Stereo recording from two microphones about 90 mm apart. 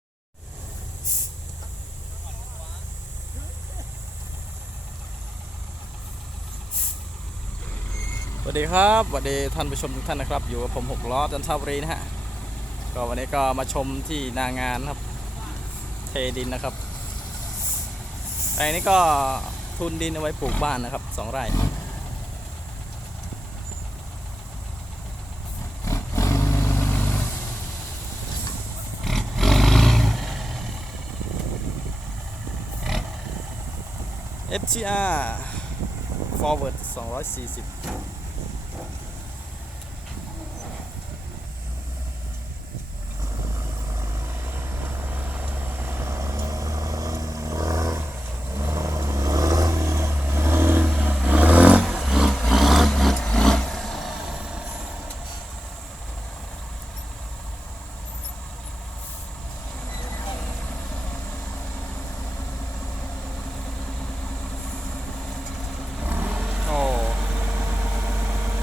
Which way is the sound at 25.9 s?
30° left (ahead or behind).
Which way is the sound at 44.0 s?
30° right (ahead or behind).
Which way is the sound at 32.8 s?
5° right (ahead or behind).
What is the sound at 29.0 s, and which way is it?
Roar, centre (ahead or behind).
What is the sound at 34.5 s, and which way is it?
Speech, 5° left (ahead or behind).